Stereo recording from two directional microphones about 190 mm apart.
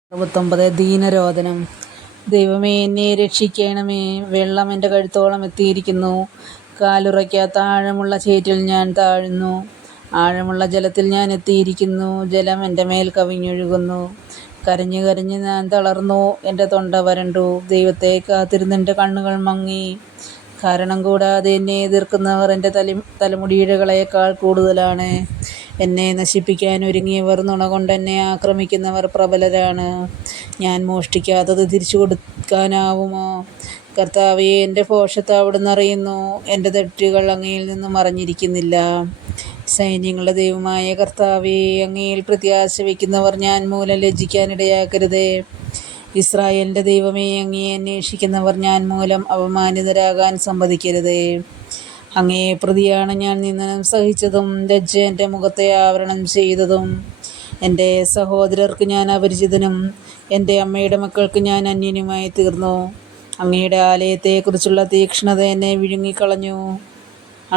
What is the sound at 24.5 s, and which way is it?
Speech, 15° right (ahead or behind).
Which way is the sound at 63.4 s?
25° right (ahead or behind).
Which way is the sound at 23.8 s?
10° left (ahead or behind).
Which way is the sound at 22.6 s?
15° right (ahead or behind).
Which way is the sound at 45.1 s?
25° right (ahead or behind).